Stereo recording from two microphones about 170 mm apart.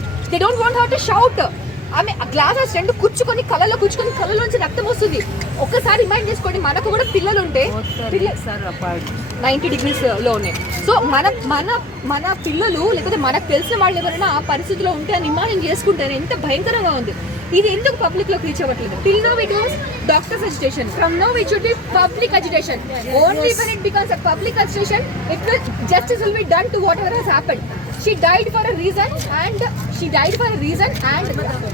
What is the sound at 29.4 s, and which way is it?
A woman's voice, 55° right (ahead or behind).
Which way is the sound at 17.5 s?
45° right (ahead or behind).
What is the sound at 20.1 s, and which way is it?
A woman's voice, 60° right (ahead or behind).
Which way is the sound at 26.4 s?
60° right (ahead or behind).